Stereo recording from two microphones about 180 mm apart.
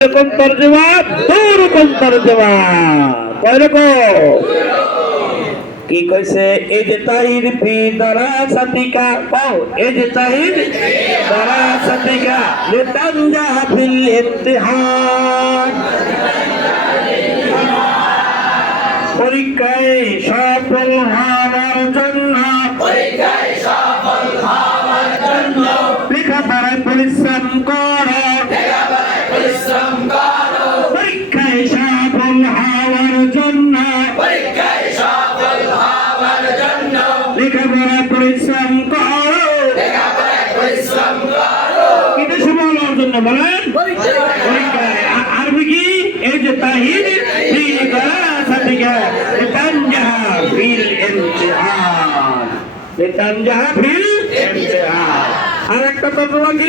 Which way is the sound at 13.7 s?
35° left (ahead or behind).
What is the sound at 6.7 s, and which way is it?
A man's voice, 35° left (ahead or behind).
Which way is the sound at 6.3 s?
20° left (ahead or behind).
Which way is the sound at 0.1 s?
40° left (ahead or behind).